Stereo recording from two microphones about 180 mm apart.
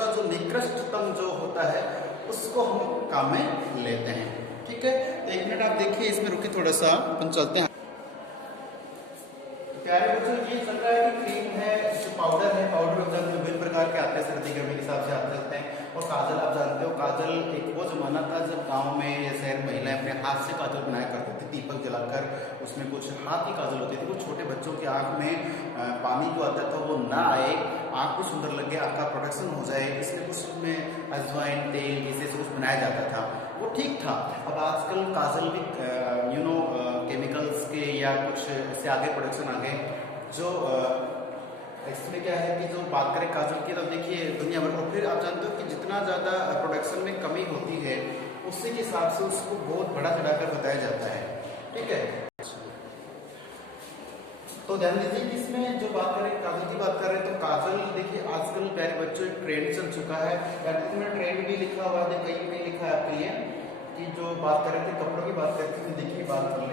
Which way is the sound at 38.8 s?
10° right (ahead or behind).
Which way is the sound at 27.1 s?
10° right (ahead or behind).